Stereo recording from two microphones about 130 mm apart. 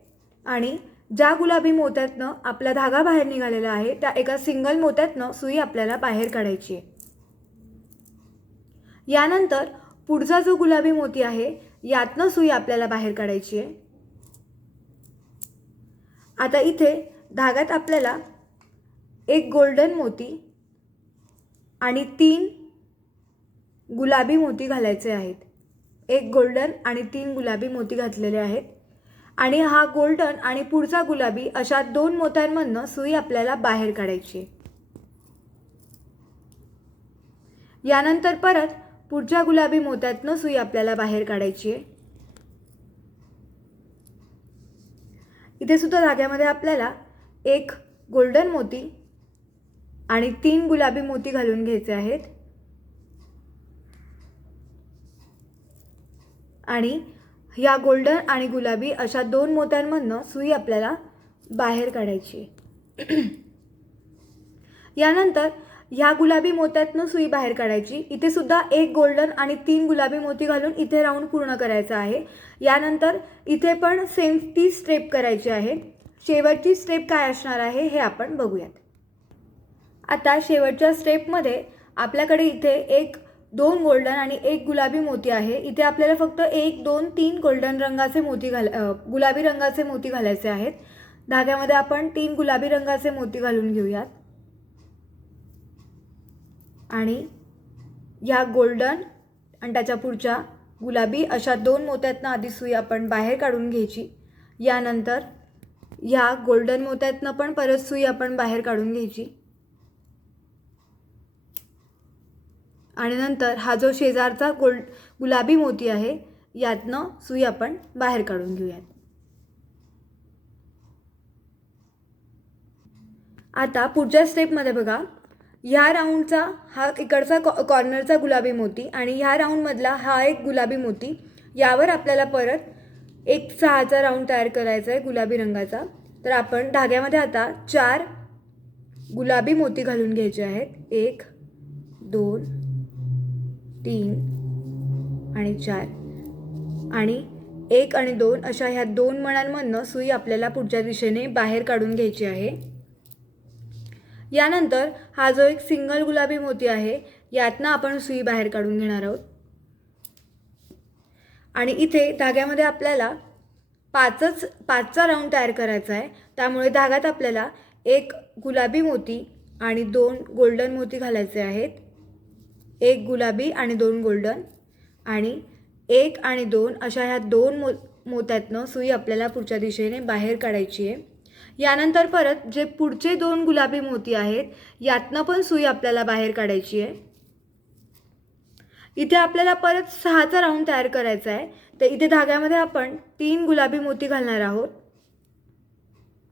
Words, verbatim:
आणि ज्या गुलाबी मोत्यातनं आपला धागा बाहेर निघालेला आहे त्या एका सिंगल मोत्यातनं सुई आपल्याला बाहेर काढायची आहे. यानंतर पुढचा जो गुलाबी मोती आहे यातनं सुई आपल्याला बाहेर काढायची आहे. आता इथे धाग्यात आपल्याला एक गोल्डन मोती आणि तीन गुलाबी मोती घालायचे आहेत. एक गोल्डन आणि तीन गुलाबी मोती घातलेले आहेत आणि हा गोल्डन आणि पुढचा गुलाबी अशा दोन मोत्यांमधनं सुई आपल्याला बाहेर काढायची. यानंतर परत पुढच्या गुलाबी मोत्यातनं सुई आपल्याला बाहेर काढायची आहे. इथे सुद्धा धाग्यामध्ये आपल्याला एक गोल्डन मोती आणि तीन गुलाबी मोती घालून घ्यायचे आहेत आणि या गोल्डन आणि गुलाबी अशा दोन मोत्यांमधनं सुई आपल्याला बाहेर काढायची. यानंतर ह्या गुलाबी मोत्यातनं सुई बाहेर काढायची. इथे सुद्धा एक गोल्डन आणि तीन गुलाबी मोती घालून इथे राऊंड पूर्ण करायचा आहे. यानंतर इथे पण सेम तीस स्टेप करायची आहे. शेवटची स्टेप काय असणार आहे हे आपण बघूयात. आता शेवटच्या स्टेपमध्ये आपल्याकडे इथे एक दोन गोल्डन आणि एक गुलाबी मोती आहे. इथे आपल्याला फक्त एक दोन तीन गोल्डन रंगाचे मोती घाल गुलाबी रंगाचे मोती घालायचे आहेत. धाग्यामध्ये आपण तीन गुलाबी रंगाचे मोती घालून घेऊयात आणि या गोल्डन आणि त्याच्या पुढच्या गुलाबी अशा दोन मोत्यातनं आधी सुई आपण बाहेर काढून घ्यायची. यानंतर या गोल्डन मोत्यातनं पण परत सुई आपण बाहेर काढून घ्यायची आणि नंतर हा जो शेजारचा गोल्ड गुलाबी मोती आहे यातनं सुई आपण बाहेर काढून घेऊयात. आता पुढच्या स्टेपमध्ये बघा, ह्या राऊंडचा हा इकडचा कॉ कॉर्नरचा गुलाबी मोती आणि ह्या राऊंडमधला हा एक गुलाबी मोती, यावर आपल्याला परत एक सहाचा राऊंड तयार करायचा आहे गुलाबी रंगाचा. तर आपण धाग्यामध्ये आता चार गुलाबी मोती घालून घ्यायचे आहेत. एक दोन तीन आणि चार आणि एक आणि दोन अशा ह्या दोन मण्यांमधनं सुई आपल्याला पुढच्या दिशेने बाहेर काढून घ्यायची आहे. यानंतर हा जो एक सिंगल गुलाबी मोती आहे यातनं आपण सुई बाहेर काढून घेणार आहोत आणि इथे धाग्यामध्ये आपल्याला पाचच पाचचा राऊंड तयार करायचा आहे. त्यामुळे धाग्यात आपल्याला एक गुलाबी मोती आणि दोन गोल्डन मोती घालायचे आहेत. एक गुलाबी आणि दोन गोल्डन आणि एक आणि दोन अशा ह्या दोन मो मोत्यातनं सुई आपल्याला पुढच्या दिशेने बाहेर काढायची आहे. यानंतर परत जे पुढचे दोन गुलाबी मोती आहेत यातनं पण सुई आपल्याला बाहेर काढायची आहे. इथे आपल्याला परत सहाचा राऊंड तयार करायचा आहे. तर इथे धाग्यामध्ये आपण तीन गुलाबी मोती घालणार आहोत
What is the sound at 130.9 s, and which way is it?
A woman's voice, 15° left (ahead or behind).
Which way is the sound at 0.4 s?
15° left (ahead or behind).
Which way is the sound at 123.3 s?
10° left (ahead or behind).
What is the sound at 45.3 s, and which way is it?
A woman's voice, 15° left (ahead or behind).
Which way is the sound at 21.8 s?
15° left (ahead or behind).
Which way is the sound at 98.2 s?
10° left (ahead or behind).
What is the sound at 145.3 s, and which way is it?
A woman's voice, 15° left (ahead or behind).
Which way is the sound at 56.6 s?
10° left (ahead or behind).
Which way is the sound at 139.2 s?
15° left (ahead or behind).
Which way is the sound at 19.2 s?
15° left (ahead or behind).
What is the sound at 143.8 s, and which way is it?
A woman's voice, 15° left (ahead or behind).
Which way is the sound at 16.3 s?
10° left (ahead or behind).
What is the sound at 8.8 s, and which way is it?
A woman's voice, 10° left (ahead or behind).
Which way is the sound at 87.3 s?
15° left (ahead or behind).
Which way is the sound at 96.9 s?
15° left (ahead or behind).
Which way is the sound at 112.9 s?
5° left (ahead or behind).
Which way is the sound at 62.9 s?
10° left (ahead or behind).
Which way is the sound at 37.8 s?
10° left (ahead or behind).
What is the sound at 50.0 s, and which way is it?
A woman's voice, 15° left (ahead or behind).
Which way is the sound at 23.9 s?
15° left (ahead or behind).